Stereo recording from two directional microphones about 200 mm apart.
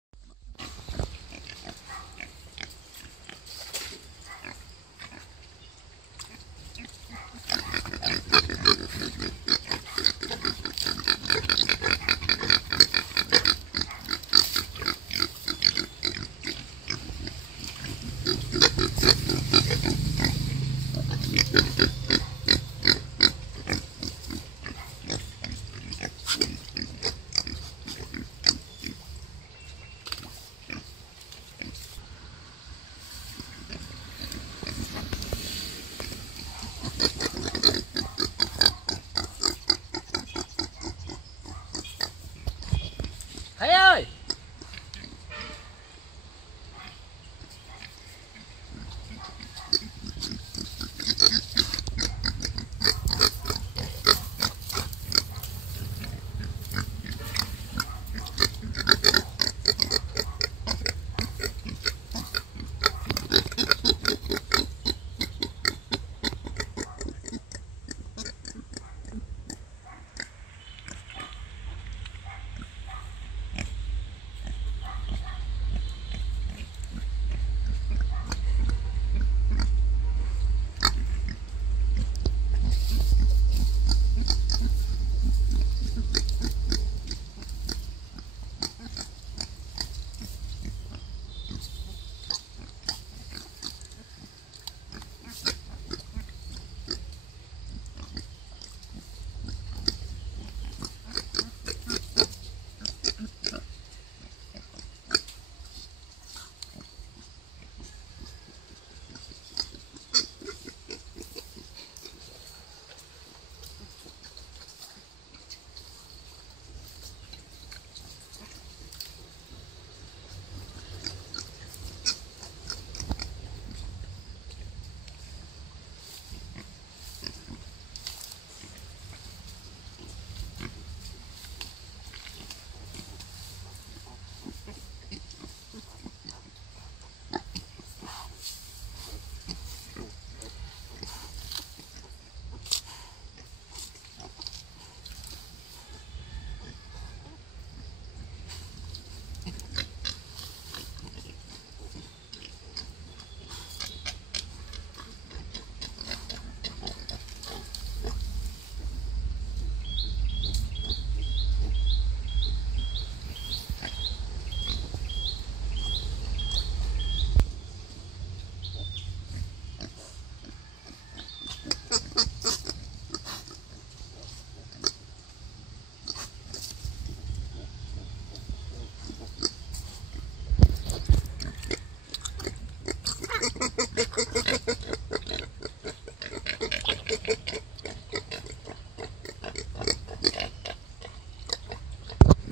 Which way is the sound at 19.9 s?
20° left (ahead or behind).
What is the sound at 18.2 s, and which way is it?
Pig, 20° left (ahead or behind).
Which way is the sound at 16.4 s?
Centre (ahead or behind).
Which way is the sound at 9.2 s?
25° left (ahead or behind).